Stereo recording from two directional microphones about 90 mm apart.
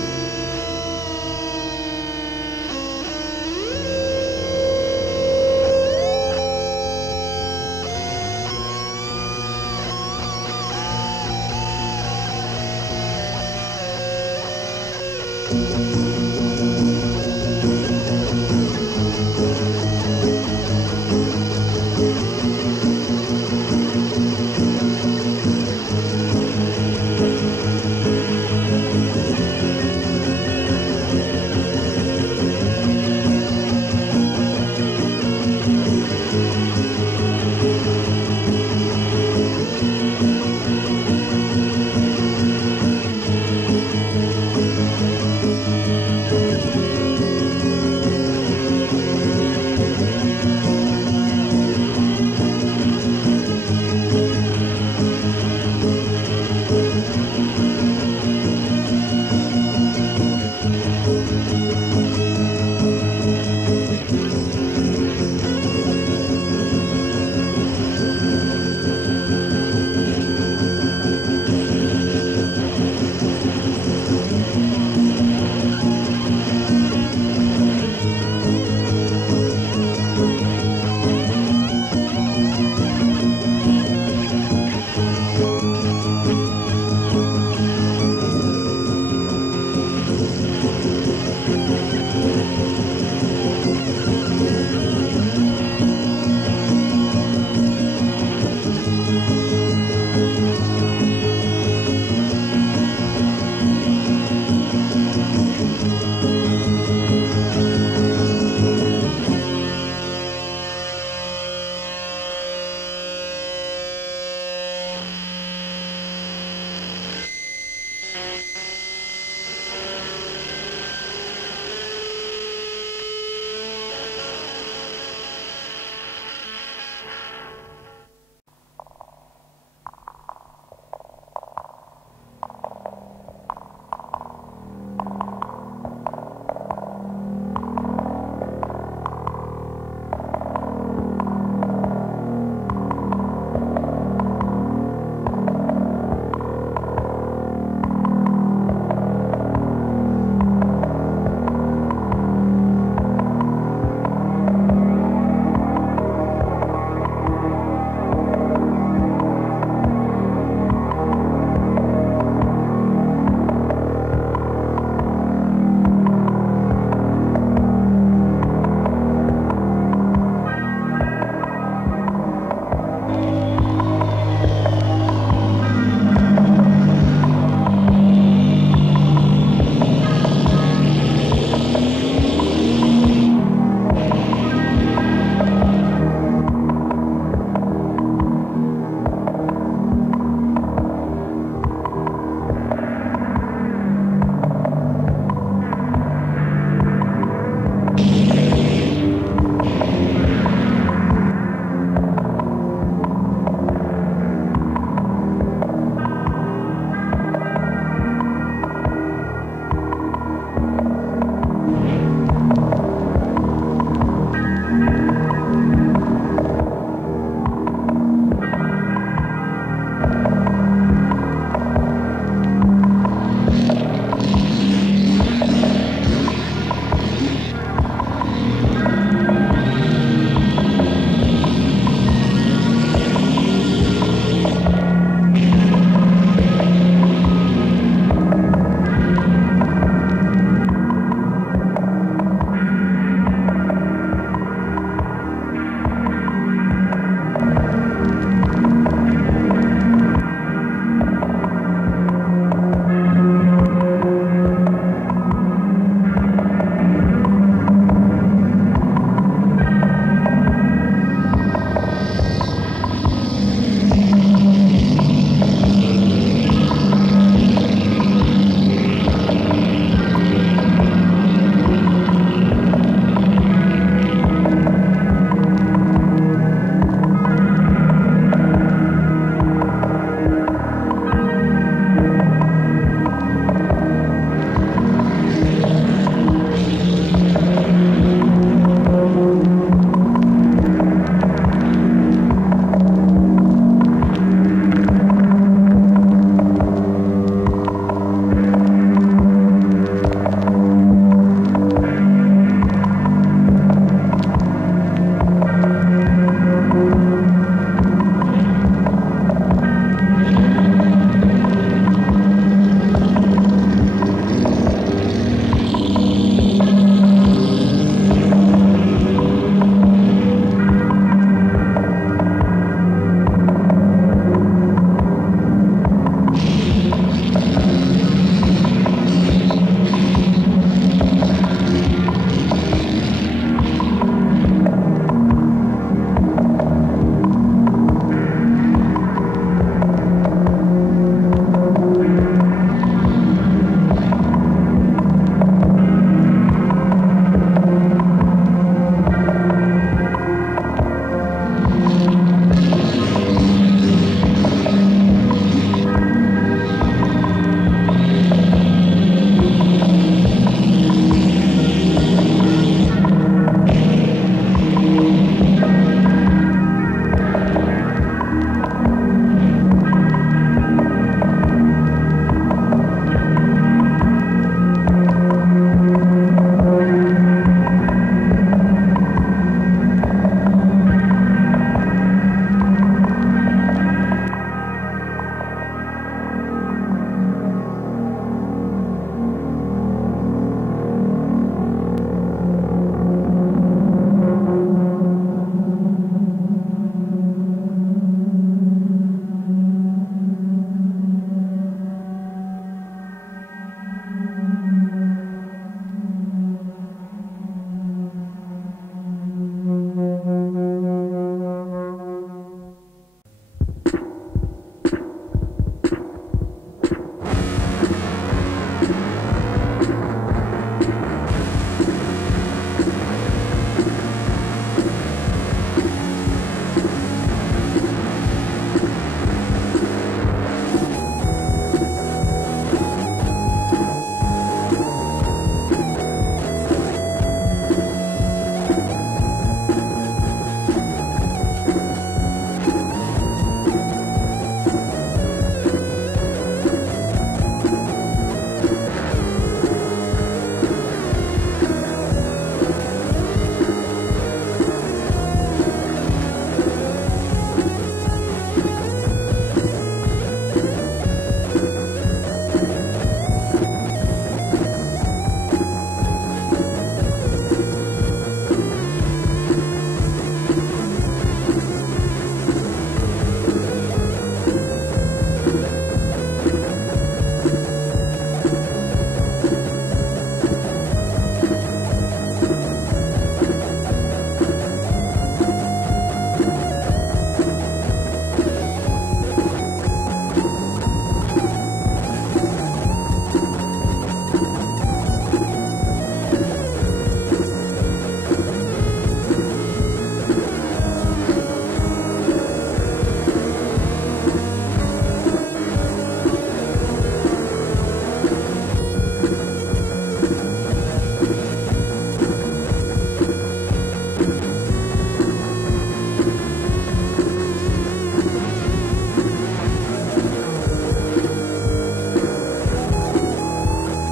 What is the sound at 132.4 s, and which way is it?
Frog, 20° left (ahead or behind).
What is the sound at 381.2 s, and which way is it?
Music, 20° left (ahead or behind).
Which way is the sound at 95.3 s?
25° left (ahead or behind).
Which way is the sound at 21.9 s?
35° left (ahead or behind).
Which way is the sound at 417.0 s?
20° left (ahead or behind).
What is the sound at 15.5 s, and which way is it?
Music, 35° left (ahead or behind).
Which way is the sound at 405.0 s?
25° left (ahead or behind).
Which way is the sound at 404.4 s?
25° left (ahead or behind).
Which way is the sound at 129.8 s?
20° left (ahead or behind).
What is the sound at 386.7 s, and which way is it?
Music, 25° left (ahead or behind).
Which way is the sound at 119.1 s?
25° left (ahead or behind).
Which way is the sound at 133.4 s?
25° left (ahead or behind).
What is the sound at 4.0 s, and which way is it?
Music, 35° left (ahead or behind).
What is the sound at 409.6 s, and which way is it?
Music, 25° left (ahead or behind).